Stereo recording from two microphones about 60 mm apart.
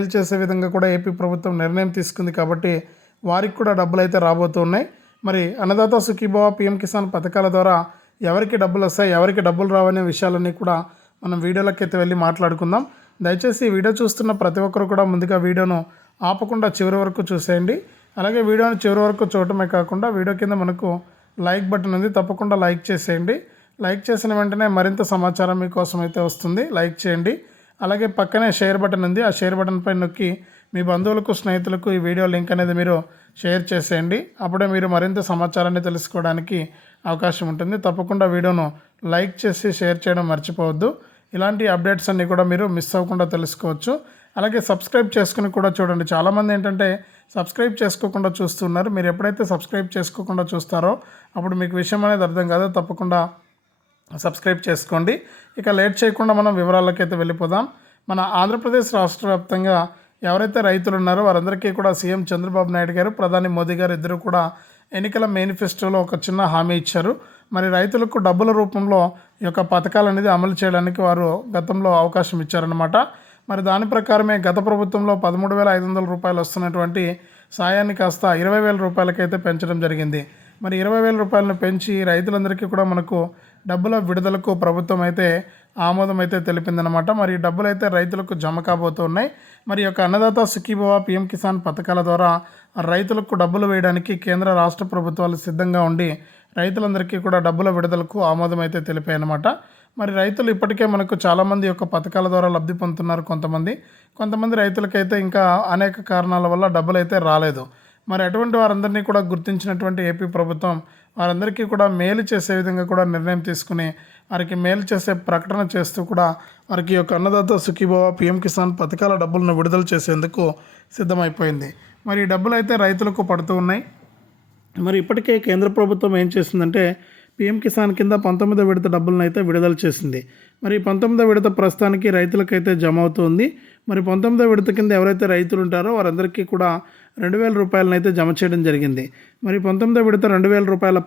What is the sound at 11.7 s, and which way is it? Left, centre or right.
Speech, left.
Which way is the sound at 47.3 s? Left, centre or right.
Left.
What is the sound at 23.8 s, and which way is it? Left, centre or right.
Speech, left.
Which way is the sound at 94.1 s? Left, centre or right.
Left.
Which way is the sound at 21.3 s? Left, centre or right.
Left.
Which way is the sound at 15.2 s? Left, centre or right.
Left.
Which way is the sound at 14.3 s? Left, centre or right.
Left.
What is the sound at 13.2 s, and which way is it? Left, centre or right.
Speech, left.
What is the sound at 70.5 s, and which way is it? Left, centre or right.
Speech, left.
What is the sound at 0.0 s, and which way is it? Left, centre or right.
Speech, left.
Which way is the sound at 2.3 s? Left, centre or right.
Left.